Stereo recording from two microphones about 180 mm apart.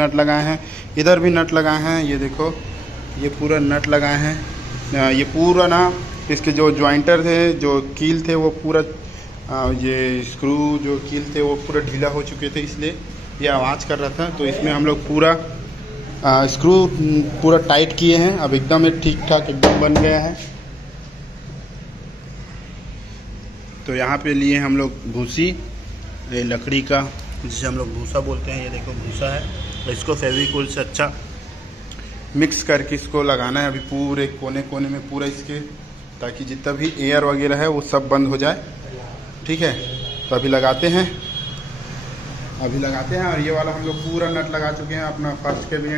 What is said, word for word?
नट लगाए हैं, इधर भी नट लगाए हैं। ये देखो ये पूरा नट लगाए हैं। ये पूरा ना इसके जो जॉइंटर थे, जो कील थे, वो पूरा ये स्क्रू जो कील थे वो पूरा ढीला हो चुके थे, इसलिए ये आवाज़ कर रहा था। तो इसमें हम लोग पूरा आ, स्क्रू पूरा टाइट किए हैं। अब एकदम ठीक ठाक एकदम बन गया है। तो यहाँ पे लिए हम लोग भूसी, ये लकड़ी का जिसे हम लोग भूसा बोलते हैं। ये देखो भूसा है। इसको फेविकोल से अच्छा मिक्स करके इसको लगाना है अभी पूरे कोने कोने में पूरा इसके, ताकि जितना भी एयर वगैरह है वो सब बंद हो जाए। ठीक है, तो अभी लगाते हैं अभी लगाते हैं और ये वाला हम लोग पूरा नट लगा चुके हैं अपना फर्स्ट के भी।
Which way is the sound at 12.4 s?
Centre (ahead or behind).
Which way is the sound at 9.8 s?
35° left (ahead or behind).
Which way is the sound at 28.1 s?
10° right (ahead or behind).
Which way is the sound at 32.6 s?
10° left (ahead or behind).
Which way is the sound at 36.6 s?
10° left (ahead or behind).